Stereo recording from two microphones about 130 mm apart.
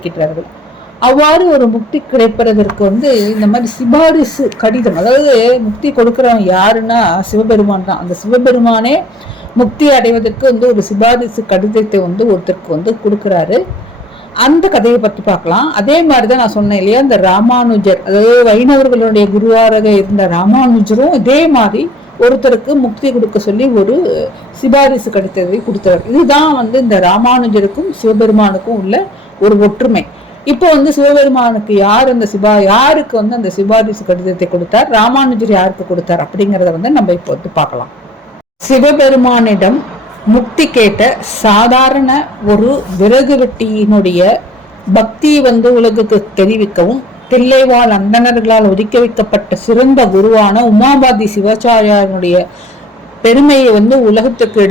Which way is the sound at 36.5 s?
45° left (ahead or behind).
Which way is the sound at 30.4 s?
45° left (ahead or behind).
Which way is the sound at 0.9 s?
35° left (ahead or behind).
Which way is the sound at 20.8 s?
45° left (ahead or behind).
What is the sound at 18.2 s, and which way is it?
A man's voice, 45° left (ahead or behind).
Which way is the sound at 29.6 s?
55° left (ahead or behind).